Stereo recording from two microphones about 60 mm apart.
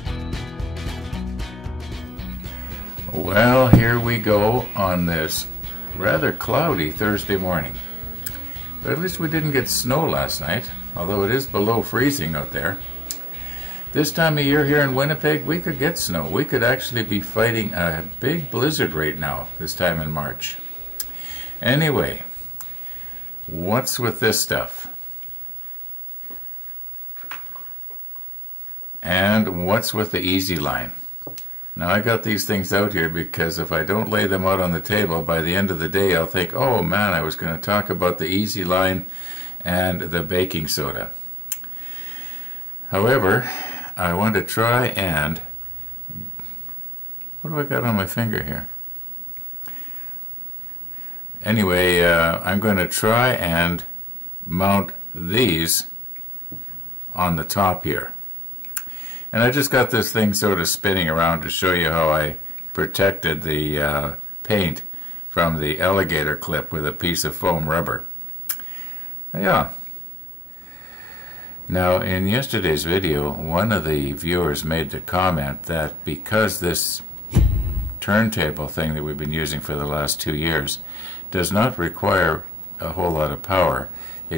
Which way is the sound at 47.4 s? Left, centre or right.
Left.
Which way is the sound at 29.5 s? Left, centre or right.
Left.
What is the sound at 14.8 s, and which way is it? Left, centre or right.
Speech, left.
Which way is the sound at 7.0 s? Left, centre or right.
Left.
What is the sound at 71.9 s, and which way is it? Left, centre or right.
Speech, left.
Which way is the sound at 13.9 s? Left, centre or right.
Left.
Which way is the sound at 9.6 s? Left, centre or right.
Left.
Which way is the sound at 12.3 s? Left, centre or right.
Left.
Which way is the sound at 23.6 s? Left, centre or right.
Left.